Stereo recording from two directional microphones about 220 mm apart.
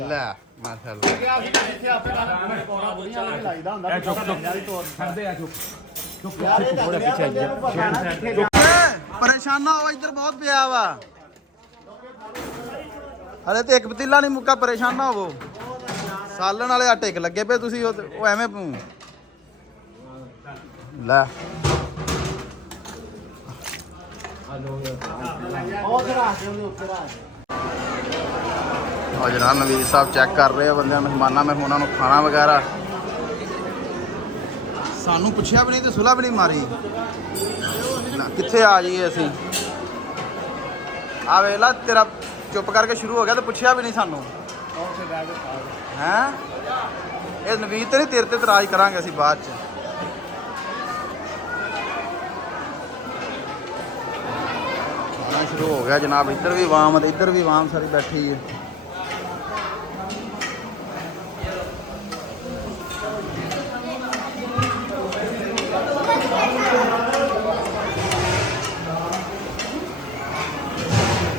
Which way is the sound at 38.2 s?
15° right (ahead or behind).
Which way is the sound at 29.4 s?
Centre (ahead or behind).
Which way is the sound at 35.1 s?
30° right (ahead or behind).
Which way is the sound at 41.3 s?
5° right (ahead or behind).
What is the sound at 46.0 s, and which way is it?
A man's voice, 10° right (ahead or behind).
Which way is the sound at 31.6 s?
15° right (ahead or behind).